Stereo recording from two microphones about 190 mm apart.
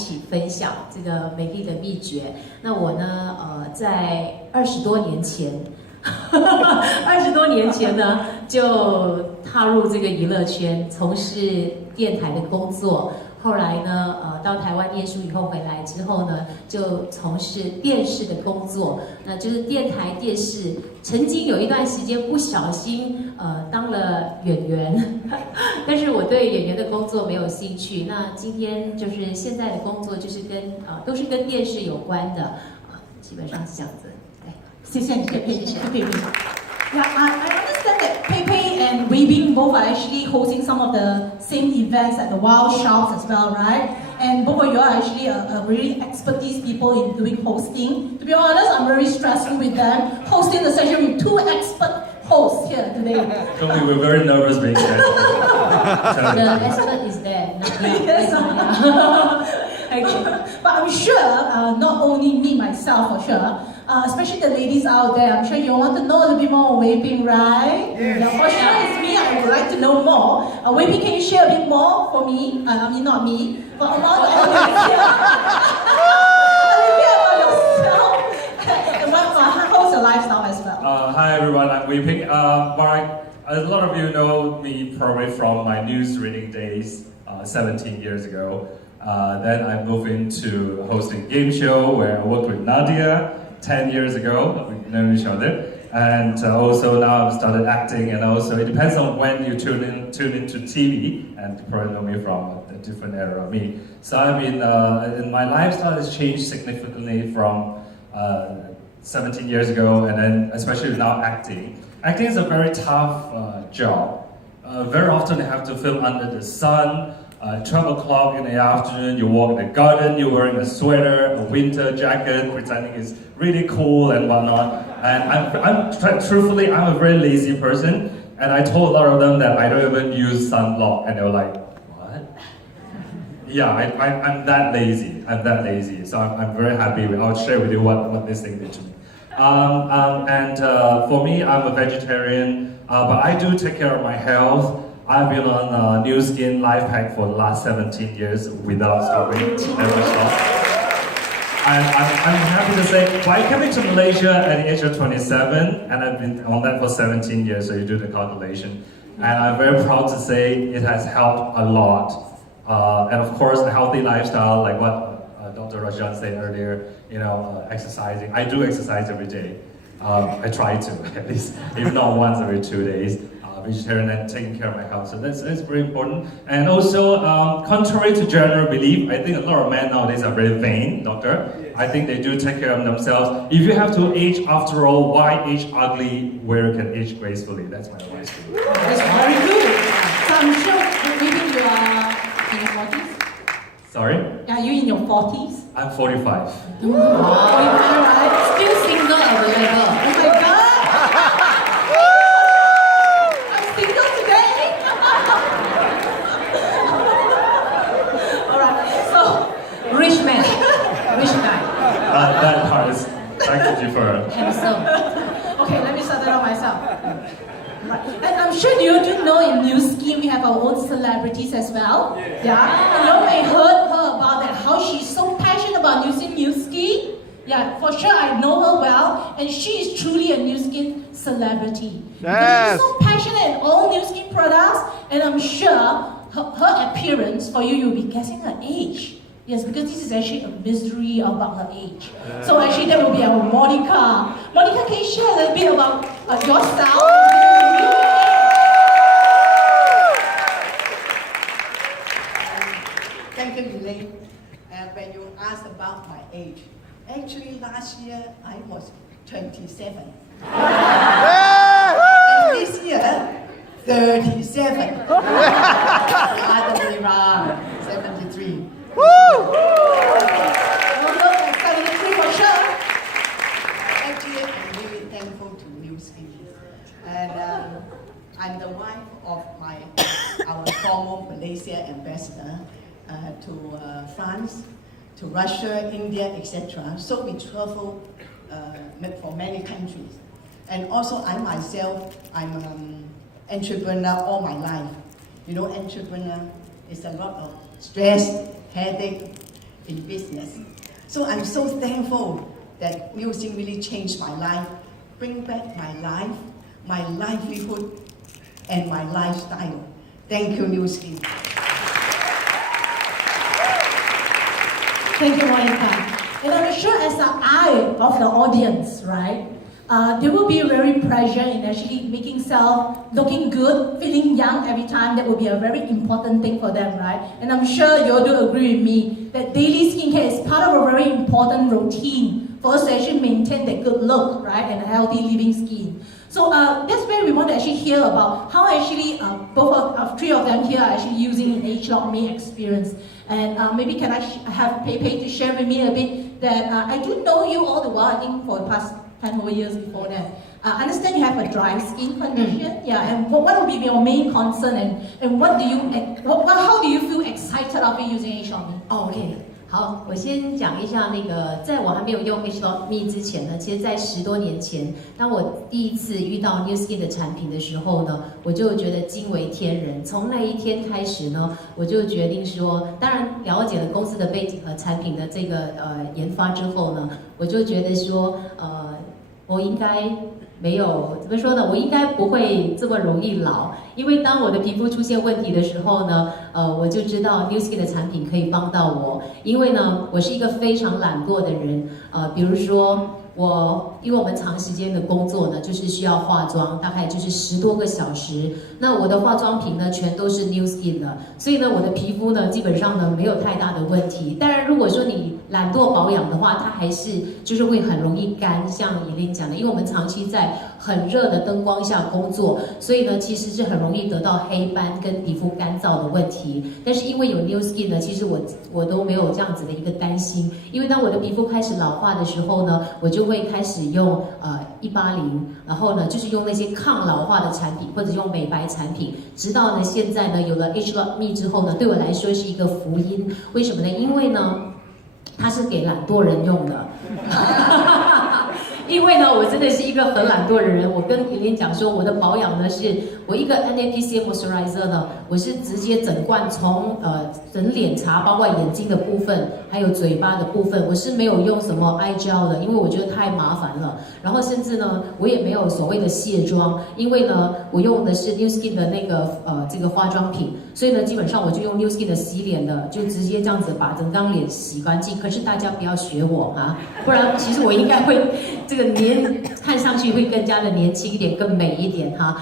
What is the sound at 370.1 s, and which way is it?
A woman's voice, 55° left (ahead or behind).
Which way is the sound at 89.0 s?
55° left (ahead or behind).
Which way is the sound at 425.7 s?
55° left (ahead or behind).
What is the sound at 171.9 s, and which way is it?
A man's voice, 55° left (ahead or behind).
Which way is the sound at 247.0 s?
5° left (ahead or behind).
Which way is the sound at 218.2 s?
55° left (ahead or behind).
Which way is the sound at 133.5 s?
55° left (ahead or behind).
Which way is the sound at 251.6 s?
60° right (ahead or behind).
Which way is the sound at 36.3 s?
65° right (ahead or behind).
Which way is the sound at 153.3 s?
60° left (ahead or behind).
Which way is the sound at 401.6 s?
55° left (ahead or behind).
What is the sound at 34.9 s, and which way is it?
A woman's voice, 55° left (ahead or behind).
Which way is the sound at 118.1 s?
55° left (ahead or behind).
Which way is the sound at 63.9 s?
55° left (ahead or behind).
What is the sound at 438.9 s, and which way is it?
A woman's voice, 55° left (ahead or behind).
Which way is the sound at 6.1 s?
55° left (ahead or behind).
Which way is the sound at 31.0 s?
55° left (ahead or behind).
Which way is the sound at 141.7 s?
55° left (ahead or behind).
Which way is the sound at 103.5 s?
60° left (ahead or behind).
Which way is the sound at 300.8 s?
50° left (ahead or behind).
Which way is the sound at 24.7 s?
55° left (ahead or behind).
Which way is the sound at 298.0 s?
50° left (ahead or behind).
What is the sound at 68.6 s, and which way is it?
Speech, 55° left (ahead or behind).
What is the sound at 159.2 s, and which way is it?
Speech, 55° left (ahead or behind).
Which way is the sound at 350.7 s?
55° left (ahead or behind).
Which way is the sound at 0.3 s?
55° left (ahead or behind).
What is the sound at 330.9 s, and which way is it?
A woman's voice, 55° left (ahead or behind).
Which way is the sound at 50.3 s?
55° left (ahead or behind).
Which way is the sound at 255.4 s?
50° left (ahead or behind).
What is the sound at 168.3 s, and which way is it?
A man's voice, 55° left (ahead or behind).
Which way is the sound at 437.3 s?
55° left (ahead or behind).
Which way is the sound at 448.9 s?
55° left (ahead or behind).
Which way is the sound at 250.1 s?
20° right (ahead or behind).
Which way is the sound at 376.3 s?
55° left (ahead or behind).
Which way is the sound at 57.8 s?
55° left (ahead or behind).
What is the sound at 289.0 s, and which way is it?
A man's voice, 45° left (ahead or behind).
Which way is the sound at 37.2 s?
55° left (ahead or behind).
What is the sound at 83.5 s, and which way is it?
A woman's voice, 55° left (ahead or behind).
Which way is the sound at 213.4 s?
55° left (ahead or behind).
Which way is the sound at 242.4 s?
50° left (ahead or behind).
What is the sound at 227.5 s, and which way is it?
A woman's voice, 50° left (ahead or behind).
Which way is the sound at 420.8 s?
55° left (ahead or behind).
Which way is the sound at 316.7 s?
50° left (ahead or behind).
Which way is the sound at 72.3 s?
55° left (ahead or behind).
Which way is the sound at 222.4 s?
55° left (ahead or behind).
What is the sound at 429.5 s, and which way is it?
A woman's voice, 55° left (ahead or behind).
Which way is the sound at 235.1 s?
55° left (ahead or behind).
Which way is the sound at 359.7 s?
55° left (ahead or behind).